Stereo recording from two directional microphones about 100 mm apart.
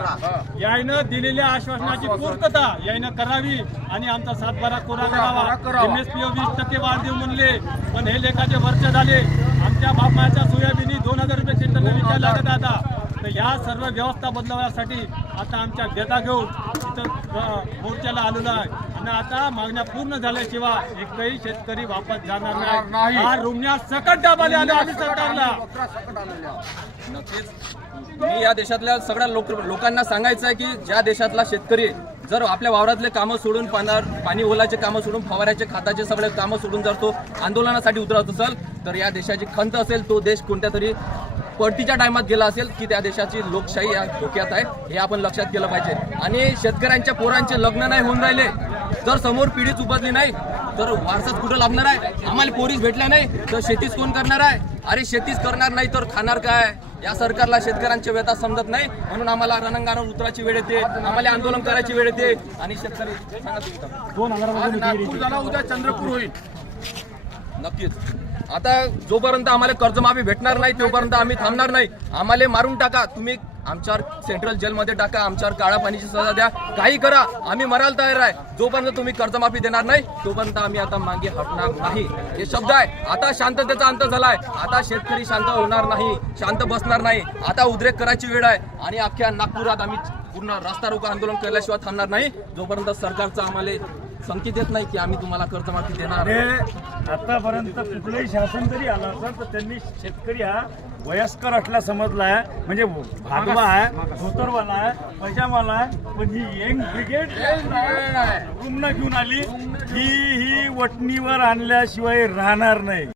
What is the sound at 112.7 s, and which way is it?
Speech, 35° right (ahead or behind).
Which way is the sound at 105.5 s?
35° right (ahead or behind).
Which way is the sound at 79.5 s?
5° right (ahead or behind).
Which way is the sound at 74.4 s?
45° right (ahead or behind).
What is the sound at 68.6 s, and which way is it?
Speech, 15° right (ahead or behind).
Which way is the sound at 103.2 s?
20° right (ahead or behind).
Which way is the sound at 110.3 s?
20° right (ahead or behind).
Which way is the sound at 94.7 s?
45° right (ahead or behind).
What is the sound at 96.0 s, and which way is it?
Speech, 20° right (ahead or behind).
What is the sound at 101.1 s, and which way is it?
Speech, 40° right (ahead or behind).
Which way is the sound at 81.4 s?
10° right (ahead or behind).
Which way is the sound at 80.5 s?
50° right (ahead or behind).